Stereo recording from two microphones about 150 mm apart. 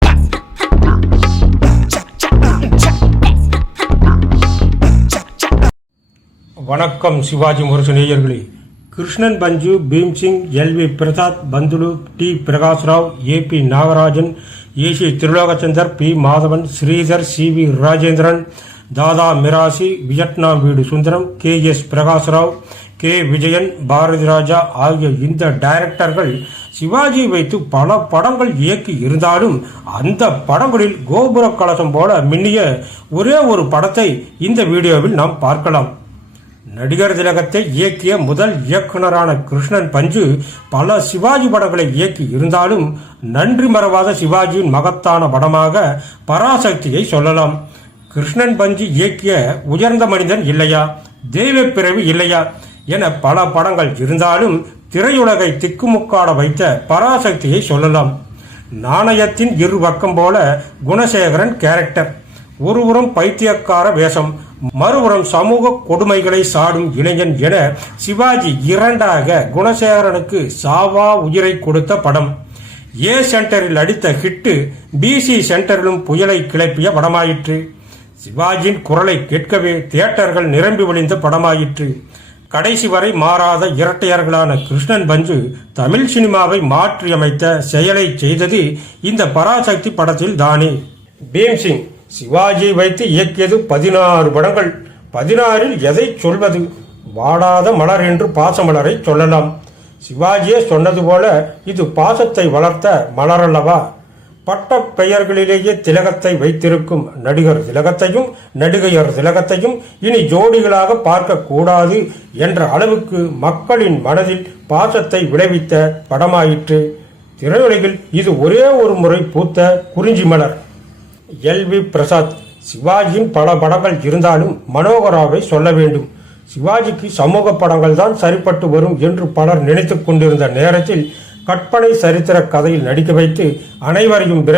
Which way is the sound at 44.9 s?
15° right (ahead or behind).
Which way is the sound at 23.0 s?
15° right (ahead or behind).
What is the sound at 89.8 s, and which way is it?
A man's voice, 20° right (ahead or behind).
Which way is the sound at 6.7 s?
5° right (ahead or behind).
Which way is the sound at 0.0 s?
Centre (ahead or behind).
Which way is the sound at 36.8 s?
15° right (ahead or behind).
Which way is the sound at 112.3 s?
15° right (ahead or behind).